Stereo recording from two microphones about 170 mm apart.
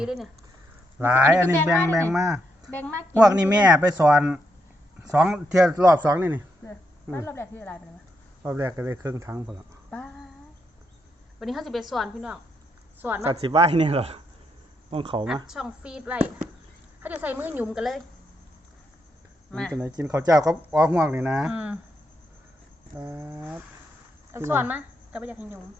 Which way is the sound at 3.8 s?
5° right (ahead or behind).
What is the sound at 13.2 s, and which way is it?
Speech, 35° right (ahead or behind).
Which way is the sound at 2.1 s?
Centre (ahead or behind).